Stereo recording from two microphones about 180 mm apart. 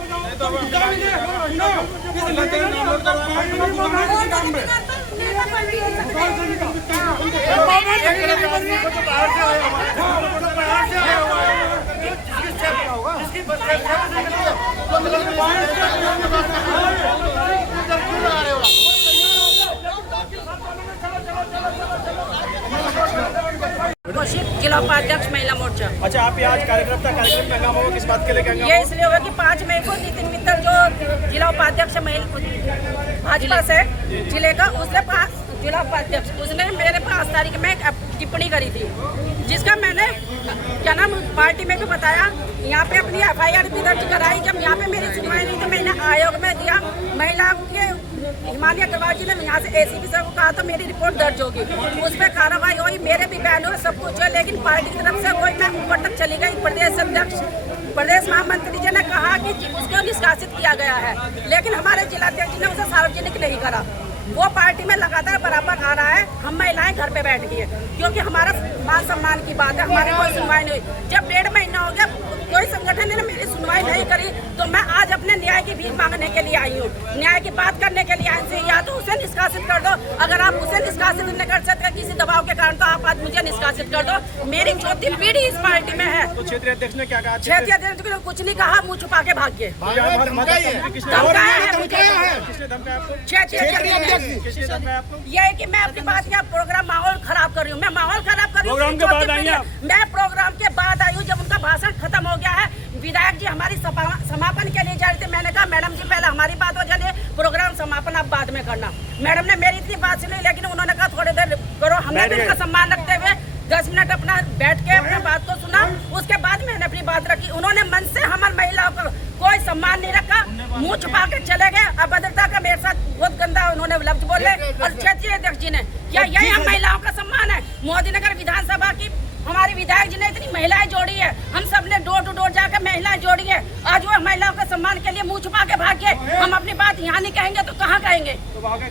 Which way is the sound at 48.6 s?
15° left (ahead or behind).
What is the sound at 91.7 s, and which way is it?
Speech, 50° right (ahead or behind).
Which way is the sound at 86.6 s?
65° left (ahead or behind).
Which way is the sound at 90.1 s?
50° left (ahead or behind).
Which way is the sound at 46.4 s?
15° left (ahead or behind).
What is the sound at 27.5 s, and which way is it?
Speech, 60° left (ahead or behind).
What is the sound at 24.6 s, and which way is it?
Speech, 10° left (ahead or behind).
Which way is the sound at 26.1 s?
40° left (ahead or behind).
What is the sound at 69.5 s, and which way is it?
Speech, 15° left (ahead or behind).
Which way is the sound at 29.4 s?
5° left (ahead or behind).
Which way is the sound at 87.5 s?
15° left (ahead or behind).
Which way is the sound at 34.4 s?
10° left (ahead or behind).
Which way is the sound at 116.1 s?
5° left (ahead or behind).